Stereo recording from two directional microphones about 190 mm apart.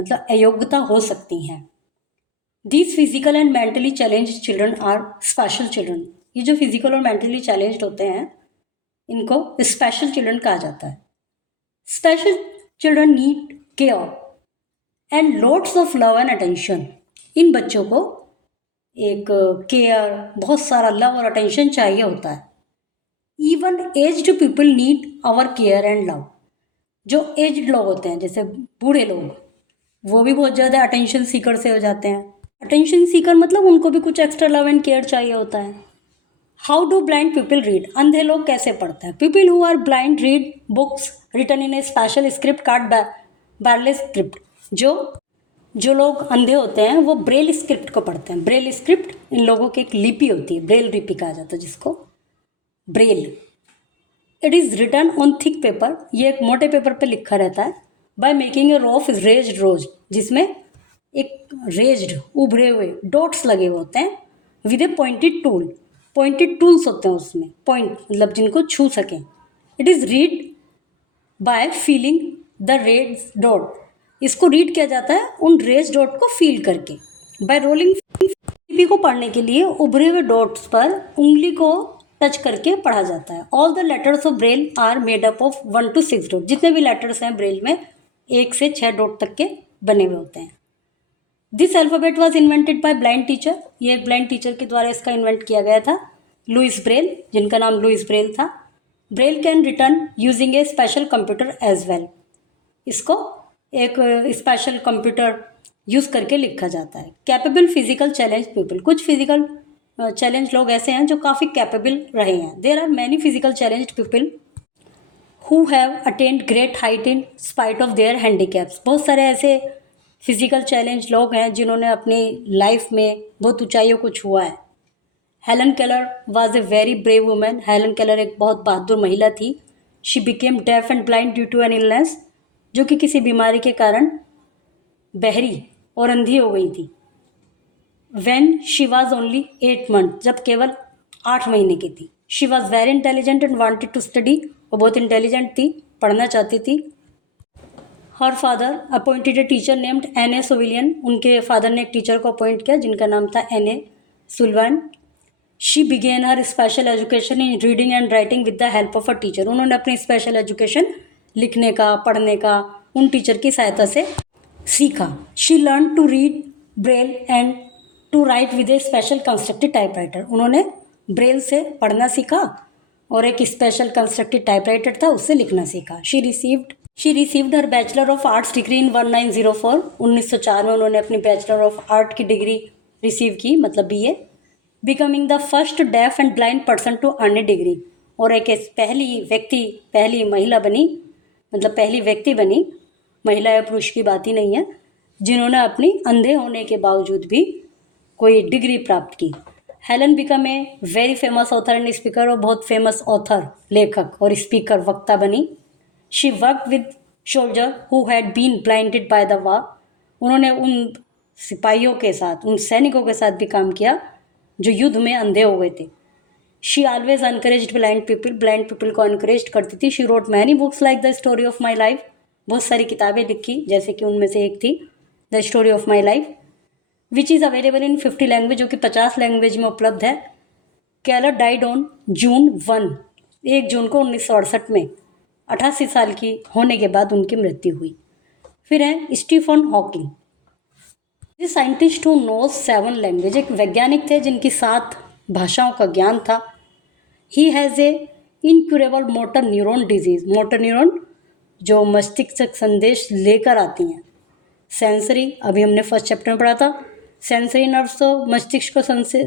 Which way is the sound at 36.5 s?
45° left (ahead or behind).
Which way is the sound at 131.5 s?
45° left (ahead or behind).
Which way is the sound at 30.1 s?
50° left (ahead or behind).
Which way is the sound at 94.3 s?
40° left (ahead or behind).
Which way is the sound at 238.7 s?
45° left (ahead or behind).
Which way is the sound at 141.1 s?
45° left (ahead or behind).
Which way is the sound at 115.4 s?
40° left (ahead or behind).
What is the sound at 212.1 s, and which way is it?
A woman's voice, 50° left (ahead or behind).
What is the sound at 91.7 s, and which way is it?
Speech, 40° left (ahead or behind).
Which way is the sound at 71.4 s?
45° left (ahead or behind).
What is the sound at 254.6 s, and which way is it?
A woman's voice, 50° left (ahead or behind).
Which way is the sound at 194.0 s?
45° left (ahead or behind).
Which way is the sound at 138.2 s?
45° left (ahead or behind).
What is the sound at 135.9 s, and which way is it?
A woman's voice, 45° left (ahead or behind).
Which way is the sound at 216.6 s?
45° left (ahead or behind).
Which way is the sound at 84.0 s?
40° left (ahead or behind).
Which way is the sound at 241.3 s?
45° left (ahead or behind).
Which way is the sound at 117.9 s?
45° left (ahead or behind).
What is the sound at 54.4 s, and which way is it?
A woman's voice, 45° left (ahead or behind).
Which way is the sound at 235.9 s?
50° left (ahead or behind).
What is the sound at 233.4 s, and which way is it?
A woman's voice, 50° left (ahead or behind).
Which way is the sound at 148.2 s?
40° left (ahead or behind).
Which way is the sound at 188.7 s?
50° left (ahead or behind).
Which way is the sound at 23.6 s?
50° left (ahead or behind).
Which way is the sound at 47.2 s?
40° left (ahead or behind).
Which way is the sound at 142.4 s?
45° left (ahead or behind).